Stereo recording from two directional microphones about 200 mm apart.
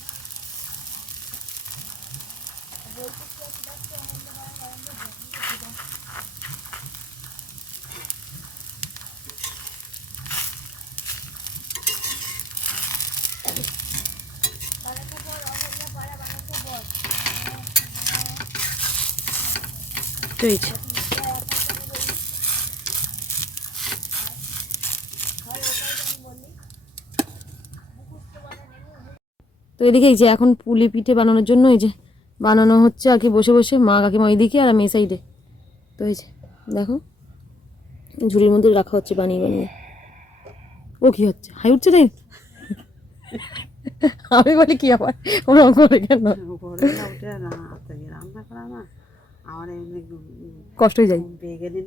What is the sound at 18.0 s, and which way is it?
Stir, 15° left (ahead or behind).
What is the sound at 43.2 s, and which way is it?
Speech, 25° left (ahead or behind).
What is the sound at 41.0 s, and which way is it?
Speech, 35° left (ahead or behind).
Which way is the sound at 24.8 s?
10° left (ahead or behind).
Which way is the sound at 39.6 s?
40° right (ahead or behind).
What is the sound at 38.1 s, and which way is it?
Speech, 25° left (ahead or behind).